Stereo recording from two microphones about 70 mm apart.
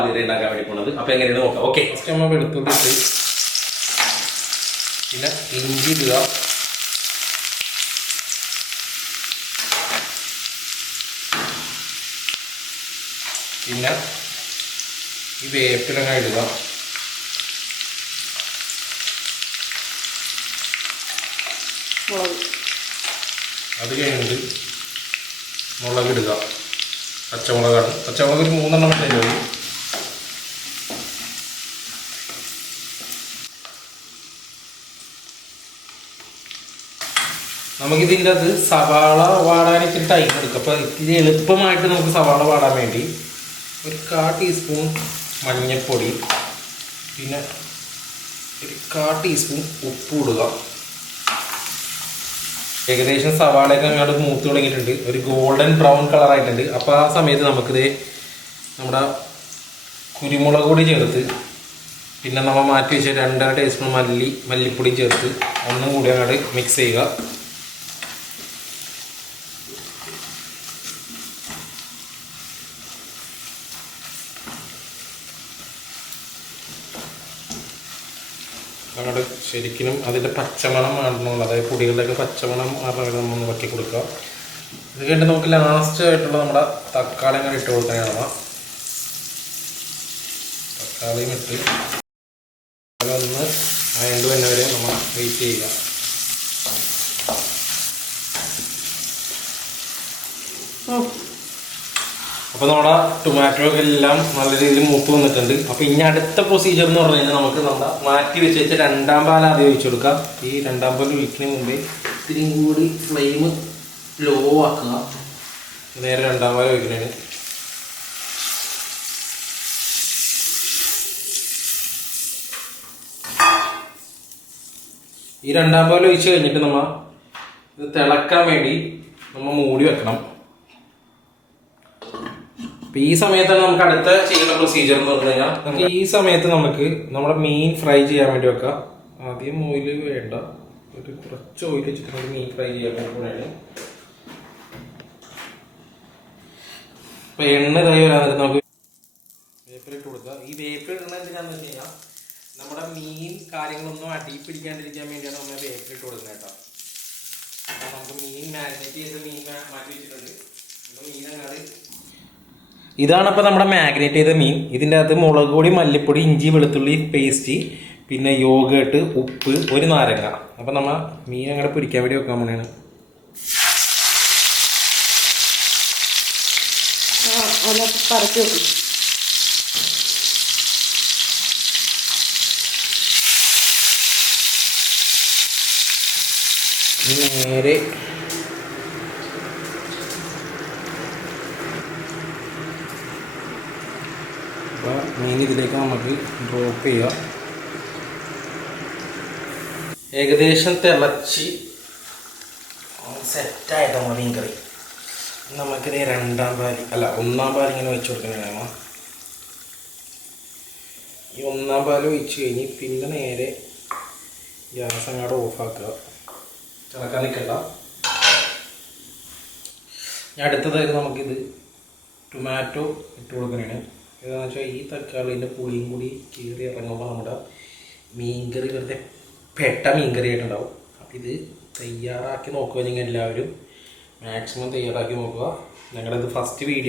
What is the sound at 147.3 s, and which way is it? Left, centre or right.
Mantra, left.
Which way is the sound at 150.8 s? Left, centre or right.
Centre.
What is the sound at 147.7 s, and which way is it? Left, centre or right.
Speech, left.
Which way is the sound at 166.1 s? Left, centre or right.
Centre.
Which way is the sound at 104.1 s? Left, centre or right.
Centre.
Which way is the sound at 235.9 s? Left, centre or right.
Centre.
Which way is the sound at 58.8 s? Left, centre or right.
Centre.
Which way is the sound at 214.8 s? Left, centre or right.
Centre.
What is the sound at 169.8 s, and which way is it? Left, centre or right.
Speech, centre.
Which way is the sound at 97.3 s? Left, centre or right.
Centre.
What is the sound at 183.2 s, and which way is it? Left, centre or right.
Sizzle, centre.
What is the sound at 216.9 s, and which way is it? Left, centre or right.
A man's voice, centre.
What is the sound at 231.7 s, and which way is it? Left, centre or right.
Speech, centre.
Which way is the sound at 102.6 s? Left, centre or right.
Centre.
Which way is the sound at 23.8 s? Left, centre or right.
Centre.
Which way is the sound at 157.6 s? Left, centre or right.
Centre.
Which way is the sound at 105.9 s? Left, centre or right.
Centre.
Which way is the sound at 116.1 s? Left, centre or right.
Centre.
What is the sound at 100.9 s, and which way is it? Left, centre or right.
A man's voice, centre.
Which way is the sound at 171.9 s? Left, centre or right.
Left.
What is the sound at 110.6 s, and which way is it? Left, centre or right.
A man's voice, centre.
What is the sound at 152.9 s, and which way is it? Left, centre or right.
Speech, centre.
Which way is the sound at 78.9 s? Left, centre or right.
Centre.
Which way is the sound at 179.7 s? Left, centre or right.
Centre.